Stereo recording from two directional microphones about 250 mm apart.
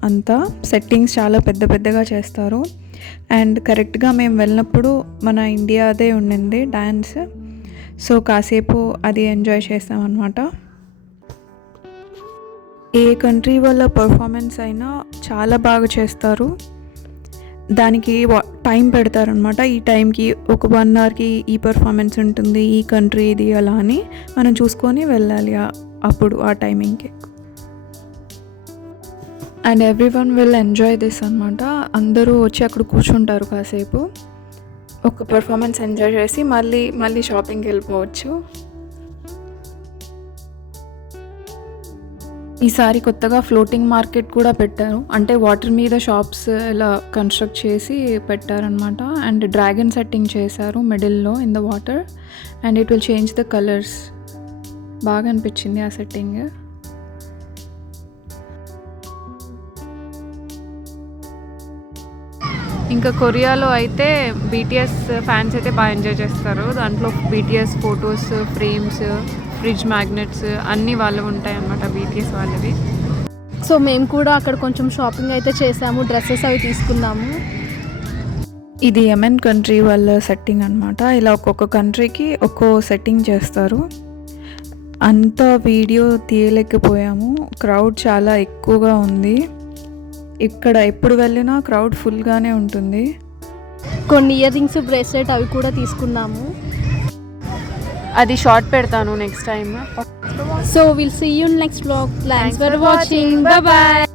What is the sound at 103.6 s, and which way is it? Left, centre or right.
Speech, centre.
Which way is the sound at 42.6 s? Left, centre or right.
Left.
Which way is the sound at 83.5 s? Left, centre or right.
Left.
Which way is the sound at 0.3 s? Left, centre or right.
Left.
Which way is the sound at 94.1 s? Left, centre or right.
Centre.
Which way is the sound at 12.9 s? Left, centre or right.
Left.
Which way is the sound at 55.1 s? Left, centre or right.
Left.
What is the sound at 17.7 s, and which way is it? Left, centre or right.
Speech, left.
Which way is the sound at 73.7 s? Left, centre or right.
Centre.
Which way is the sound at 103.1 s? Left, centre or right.
Centre.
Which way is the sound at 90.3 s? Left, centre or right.
Left.